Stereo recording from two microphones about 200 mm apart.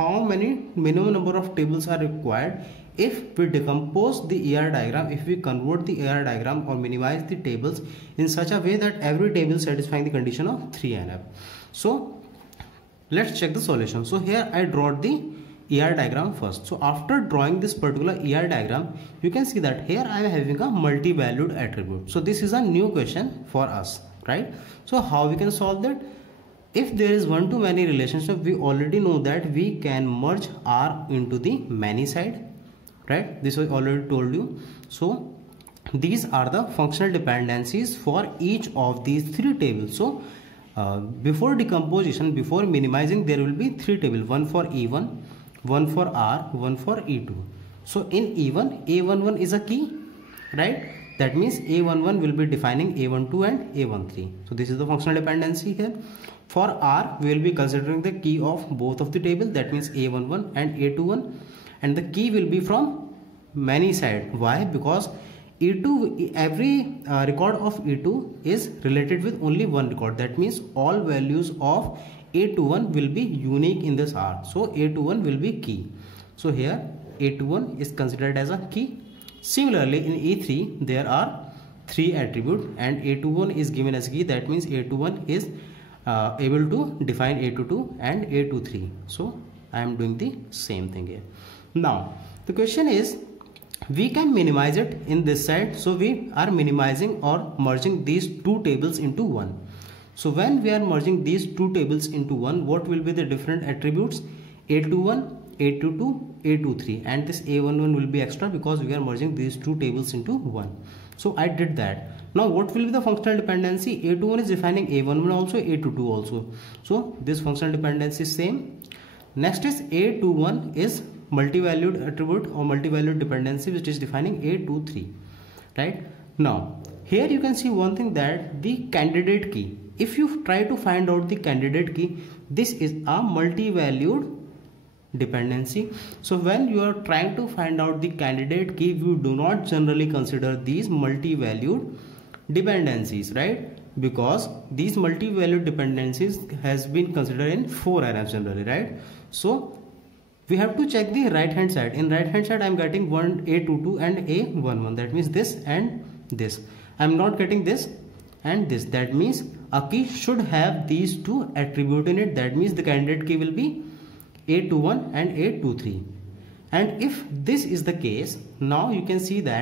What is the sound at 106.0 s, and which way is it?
Speech, 50° right (ahead or behind).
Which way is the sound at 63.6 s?
50° right (ahead or behind).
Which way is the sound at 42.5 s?
50° right (ahead or behind).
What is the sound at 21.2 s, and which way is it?
Speech, 55° right (ahead or behind).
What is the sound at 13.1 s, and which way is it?
Speech, 60° right (ahead or behind).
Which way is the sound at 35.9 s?
50° right (ahead or behind).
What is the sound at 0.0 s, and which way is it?
Speech, 45° right (ahead or behind).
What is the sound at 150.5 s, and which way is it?
Speech, 50° right (ahead or behind).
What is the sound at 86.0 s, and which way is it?
Speech, 50° right (ahead or behind).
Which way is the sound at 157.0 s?
50° right (ahead or behind).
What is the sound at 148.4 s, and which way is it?
Speech, 50° right (ahead or behind).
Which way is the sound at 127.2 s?
45° right (ahead or behind).